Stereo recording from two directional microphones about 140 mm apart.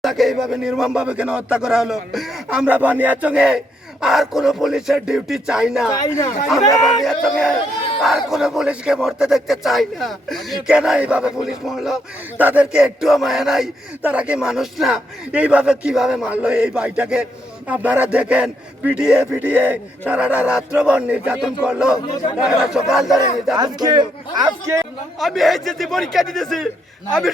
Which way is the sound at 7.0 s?
Centre (ahead or behind).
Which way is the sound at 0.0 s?
Centre (ahead or behind).